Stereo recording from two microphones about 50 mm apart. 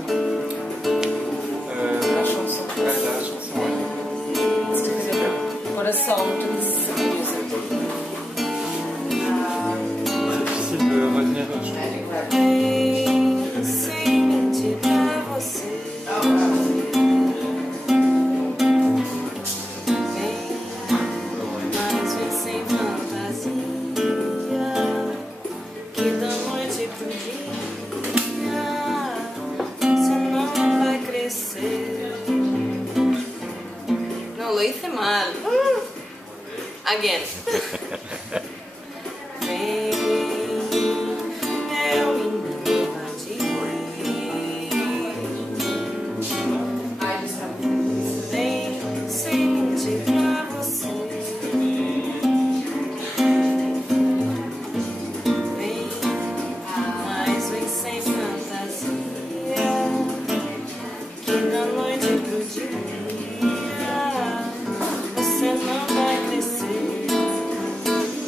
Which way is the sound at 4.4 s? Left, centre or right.
Centre.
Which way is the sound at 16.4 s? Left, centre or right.
Centre.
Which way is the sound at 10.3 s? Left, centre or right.
Centre.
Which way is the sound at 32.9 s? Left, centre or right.
Centre.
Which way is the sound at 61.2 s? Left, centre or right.
Centre.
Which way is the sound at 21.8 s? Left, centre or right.
Centre.